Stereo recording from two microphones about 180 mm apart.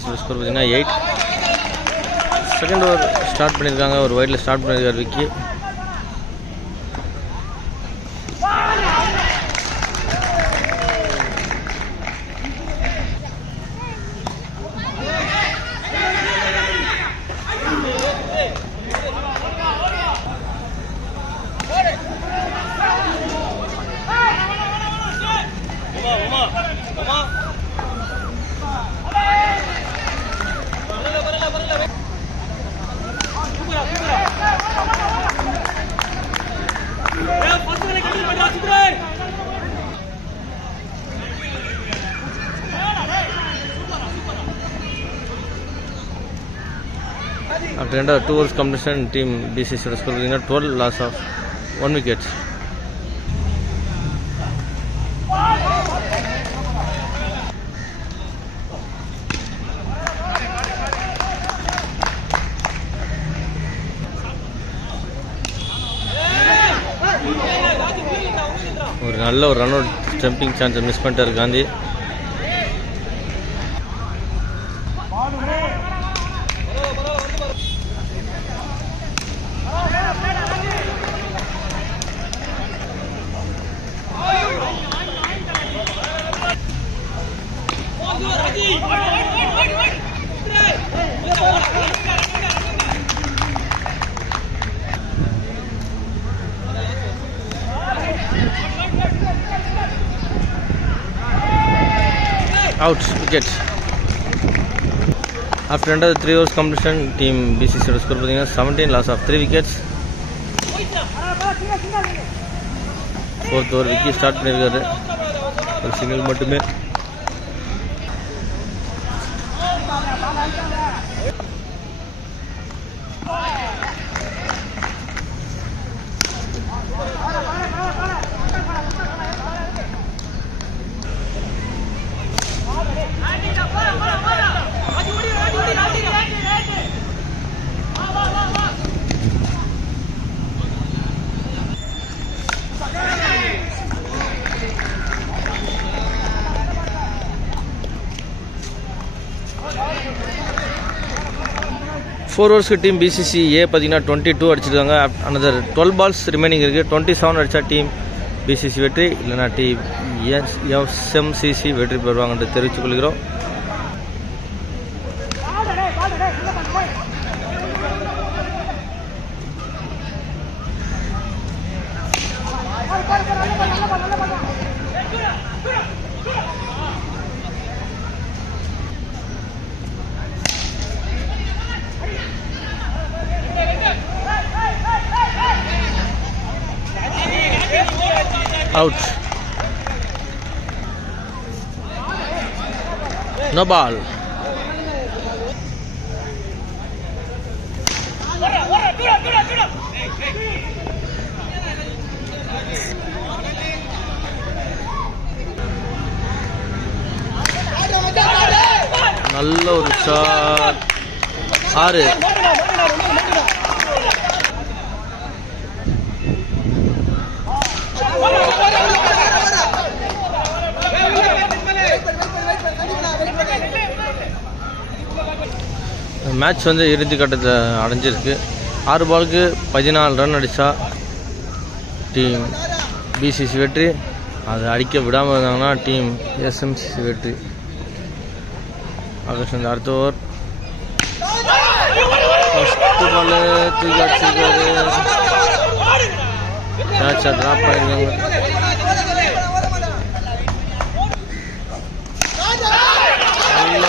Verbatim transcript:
Score பார்த்தீங்கன்னா eight. Second over start பண்ணியிருக்காங்க. ஒரு வைடில் ஸ்டார்ட் பண்ணியிருக்காரு Vicky. After end of two overs completion, team B C C score winner twelve, loss of one wicket. ஒரு நல்ல ஒரு run out jumping சான்ஸை miss பண்ணிட்டார் Gandhi. Out, wicket. After end of the three overs completion, team B C C score பார்த்தீங்கன்னா seventeen, loss of three wickets. fourth over Vicky start பண்ணியிருக்காரு. ஒரு single மட்டுமே. Four ஓவர்ஸ்க்கு team B C C A பார்த்தீங்கன்னா twenty two அடிச்சிருக்காங்க. Another twelve balls remaining இருக்குது. Twenty seven அடித்தா team B C C வெற்றி, இல்லைனா team F M C C வெற்றி பெறுவாங்கன்ட்டு தெரிவித்துக் கொள்கிறோம். Out. No ball. நல்ல ஒரு ஷாட். ஆறு. மேட்ச் வந்து இறுதி கட்டத்தை அடைஞ்சிருக்கு. ஆறு பாலுக்கு பதினாலு ரன் அடித்தா டீம் B C C வெற்றி. அதை அடிக்க விடாமல் இருந்தாங்கன்னா team S M C C வெற்றி. ஆகஸ்ட் வந்து அடுத்த ஓவர் ஃபஸ்ட்டு பால் தூக்கி அடிச்சிருக்காரு. மேட்சை ட்ராப் பண்ணியிருக்காங்க. நல்ல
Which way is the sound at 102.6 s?
30° left (ahead or behind).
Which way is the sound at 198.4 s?
50° left (ahead or behind).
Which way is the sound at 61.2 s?
20° right (ahead or behind).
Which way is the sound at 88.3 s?
35° left (ahead or behind).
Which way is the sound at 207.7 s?
50° left (ahead or behind).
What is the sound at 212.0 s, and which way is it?
Speech, 45° left (ahead or behind).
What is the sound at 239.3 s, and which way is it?
Speech, 5° left (ahead or behind).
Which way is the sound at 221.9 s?
25° left (ahead or behind).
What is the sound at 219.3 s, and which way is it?
Chatter, 15° left (ahead or behind).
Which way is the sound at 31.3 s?
25° left (ahead or behind).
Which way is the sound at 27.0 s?
35° left (ahead or behind).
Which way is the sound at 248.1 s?
65° left (ahead or behind).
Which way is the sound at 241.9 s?
40° left (ahead or behind).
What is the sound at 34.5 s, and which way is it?
Run, centre (ahead or behind).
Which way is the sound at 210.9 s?
60° left (ahead or behind).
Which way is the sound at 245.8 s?
35° left (ahead or behind).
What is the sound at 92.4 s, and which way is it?
Clip-clop, 40° left (ahead or behind).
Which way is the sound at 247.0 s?
Centre (ahead or behind).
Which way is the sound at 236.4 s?
15° left (ahead or behind).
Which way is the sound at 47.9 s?
5° left (ahead or behind).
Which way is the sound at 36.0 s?
20° left (ahead or behind).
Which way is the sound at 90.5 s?
35° left (ahead or behind).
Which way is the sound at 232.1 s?
5° left (ahead or behind).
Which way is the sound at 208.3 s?
50° left (ahead or behind).